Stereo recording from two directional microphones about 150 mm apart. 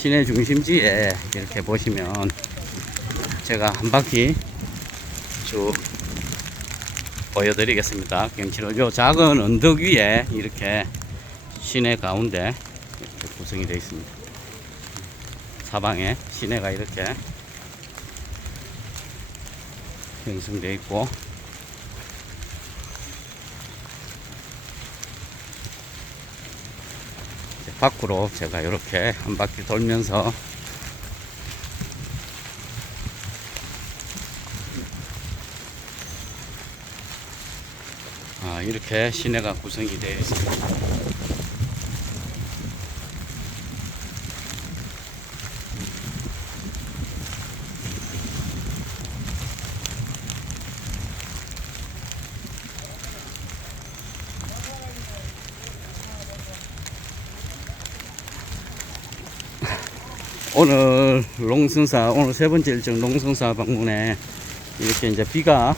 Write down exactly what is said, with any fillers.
시내 중심지에 이렇게 보시면 제가 한 바퀴 쭉 보여드리겠습니다. 경치로 요 작은 언덕 위에 이렇게 시내 가운데 이렇게 구성이 되어 있습니다. 사방에 시내가 이렇게 형성되어 있고, 밖으로 제가 이렇게 한 바퀴 돌면서 아, 이렇게 시내가 구성이 되어 있습니다. 오늘 농성사, 오늘 세 번째 일정 농성사 방문에 이렇게 이제 비가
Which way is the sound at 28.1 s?
15° left (ahead or behind).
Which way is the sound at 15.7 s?
15° left (ahead or behind).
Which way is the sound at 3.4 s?
20° left (ahead or behind).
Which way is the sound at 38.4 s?
Centre (ahead or behind).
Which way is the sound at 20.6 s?
10° left (ahead or behind).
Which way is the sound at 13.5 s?
20° left (ahead or behind).